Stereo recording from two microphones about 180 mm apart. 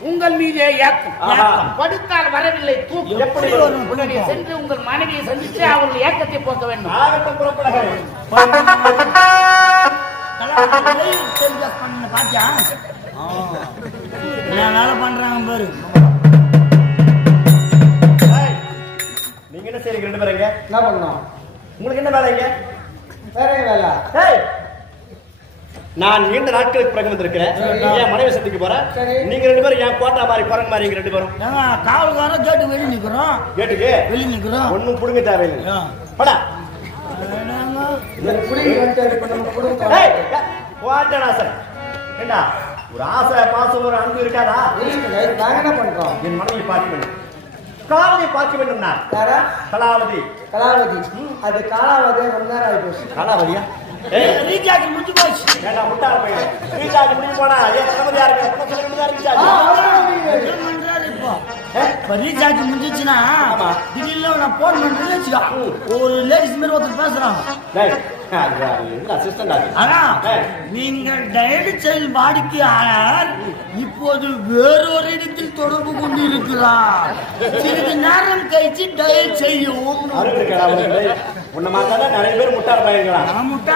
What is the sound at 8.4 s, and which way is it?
Trumpet, 10° left (ahead or behind).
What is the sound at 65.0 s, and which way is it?
A woman's voice, 25° left (ahead or behind).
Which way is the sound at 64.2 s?
25° left (ahead or behind).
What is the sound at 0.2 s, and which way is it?
A woman's voice, 10° right (ahead or behind).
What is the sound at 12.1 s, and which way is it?
A man's voice, 25° left (ahead or behind).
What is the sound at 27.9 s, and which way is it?
A man's voice, 5° right (ahead or behind).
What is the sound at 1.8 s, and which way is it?
A woman's voice, 5° right (ahead or behind).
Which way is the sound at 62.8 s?
30° left (ahead or behind).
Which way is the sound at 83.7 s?
30° left (ahead or behind).